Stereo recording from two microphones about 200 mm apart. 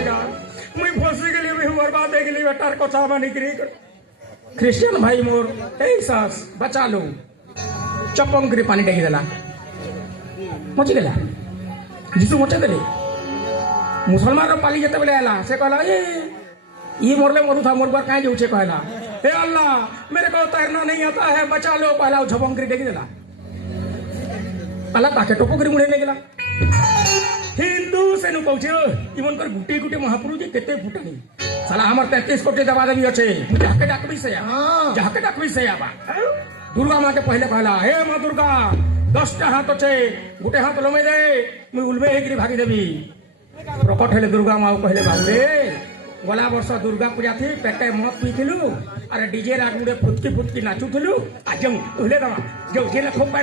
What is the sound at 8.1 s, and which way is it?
A man's voice, 55° right (ahead or behind).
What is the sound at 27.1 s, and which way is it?
Music, 55° right (ahead or behind).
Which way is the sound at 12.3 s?
55° right (ahead or behind).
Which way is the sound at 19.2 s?
55° right (ahead or behind).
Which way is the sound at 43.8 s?
55° right (ahead or behind).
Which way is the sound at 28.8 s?
55° right (ahead or behind).